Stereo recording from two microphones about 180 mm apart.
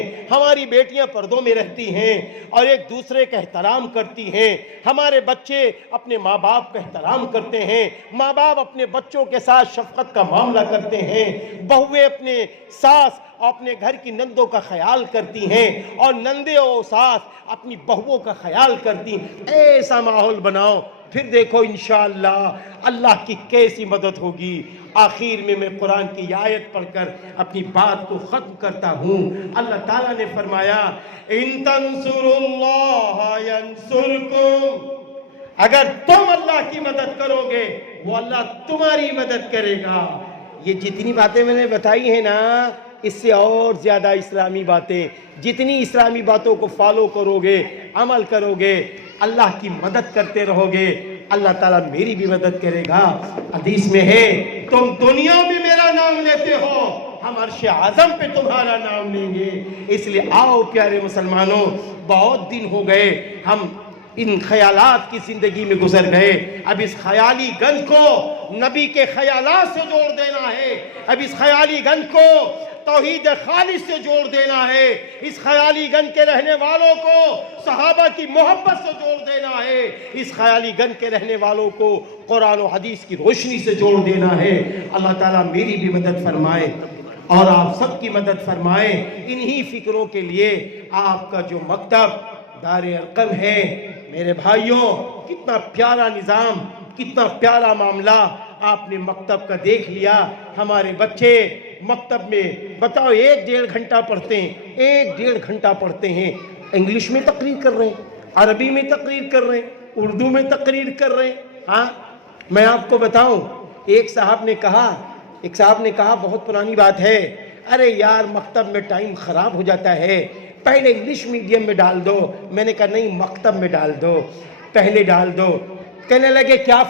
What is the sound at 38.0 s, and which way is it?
A man's voice, 75° left (ahead or behind).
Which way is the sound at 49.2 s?
70° left (ahead or behind).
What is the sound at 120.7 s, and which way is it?
A man's voice, 75° left (ahead or behind).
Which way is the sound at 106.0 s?
85° left.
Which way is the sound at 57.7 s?
90° left.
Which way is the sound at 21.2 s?
75° left (ahead or behind).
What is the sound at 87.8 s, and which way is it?
A man's voice, 70° left (ahead or behind).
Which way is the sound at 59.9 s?
70° left (ahead or behind).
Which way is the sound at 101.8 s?
75° left (ahead or behind).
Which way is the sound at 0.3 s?
80° left.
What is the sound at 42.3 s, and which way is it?
A man's voice, 75° left (ahead or behind).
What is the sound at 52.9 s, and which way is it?
A man's voice, 70° left (ahead or behind).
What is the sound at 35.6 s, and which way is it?
Chant, 90° left.